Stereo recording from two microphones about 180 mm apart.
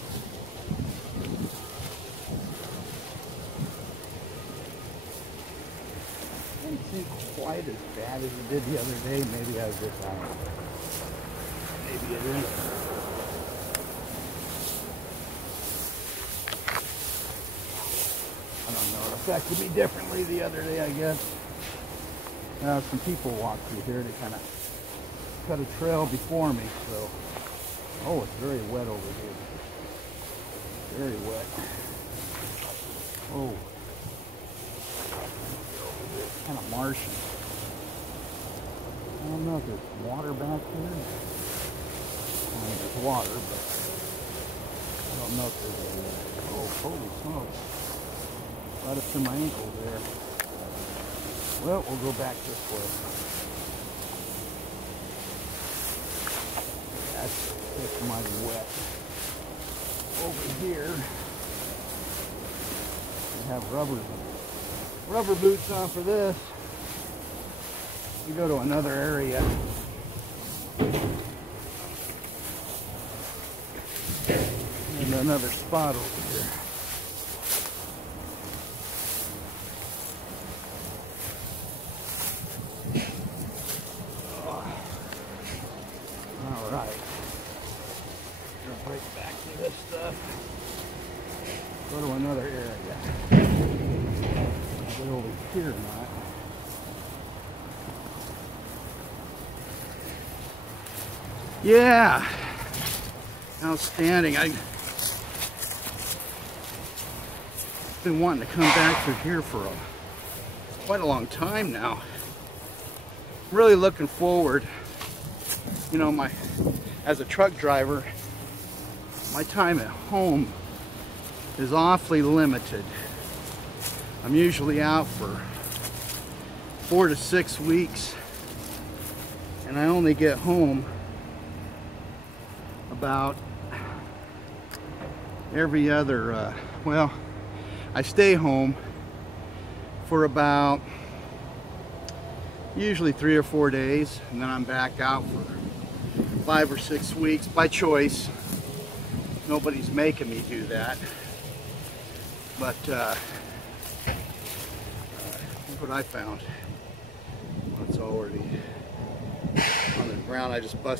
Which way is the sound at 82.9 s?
60° right (ahead or behind).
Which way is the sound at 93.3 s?
50° right (ahead or behind).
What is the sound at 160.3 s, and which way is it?
Speech, centre (ahead or behind).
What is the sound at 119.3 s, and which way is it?
Speech, 15° right (ahead or behind).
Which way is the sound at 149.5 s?
5° left (ahead or behind).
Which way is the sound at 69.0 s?
10° right (ahead or behind).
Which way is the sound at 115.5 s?
10° right (ahead or behind).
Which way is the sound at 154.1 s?
50° left (ahead or behind).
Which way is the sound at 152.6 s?
Centre (ahead or behind).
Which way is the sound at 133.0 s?
5° left (ahead or behind).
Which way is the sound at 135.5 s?
Centre (ahead or behind).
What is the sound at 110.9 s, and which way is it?
Speech, centre (ahead or behind).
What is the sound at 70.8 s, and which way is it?
Cupboard open or close, 35° right (ahead or behind).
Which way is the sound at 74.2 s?
55° right (ahead or behind).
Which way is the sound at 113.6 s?
Centre (ahead or behind).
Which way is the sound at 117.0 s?
5° right (ahead or behind).